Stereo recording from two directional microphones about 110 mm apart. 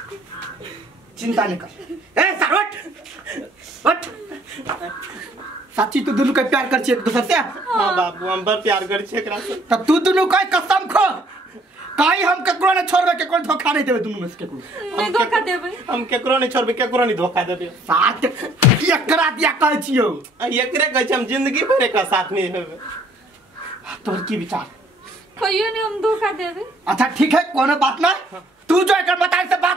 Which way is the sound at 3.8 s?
10° right (ahead or behind).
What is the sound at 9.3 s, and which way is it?
A man's voice, 5° right (ahead or behind).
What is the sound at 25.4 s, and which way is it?
A woman's voice, centre (ahead or behind).